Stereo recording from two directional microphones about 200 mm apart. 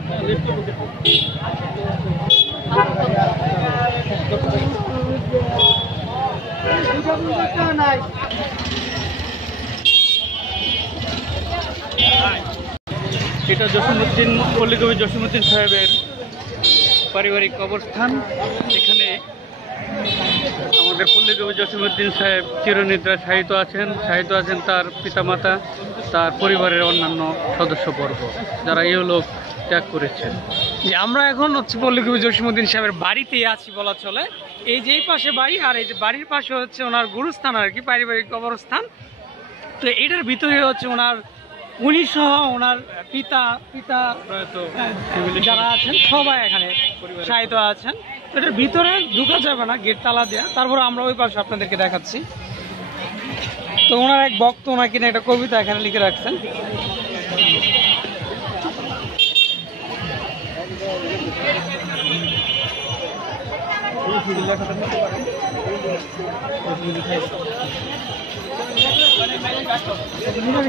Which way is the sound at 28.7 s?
Centre (ahead or behind).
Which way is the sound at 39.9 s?
5° right (ahead or behind).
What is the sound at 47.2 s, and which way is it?
Speech, 10° right (ahead or behind).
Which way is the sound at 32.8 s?
Centre (ahead or behind).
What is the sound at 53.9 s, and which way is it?
Speech, 5° right (ahead or behind).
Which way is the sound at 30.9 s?
25° left (ahead or behind).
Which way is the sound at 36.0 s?
Centre (ahead or behind).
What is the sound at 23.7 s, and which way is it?
A man's voice, 5° right (ahead or behind).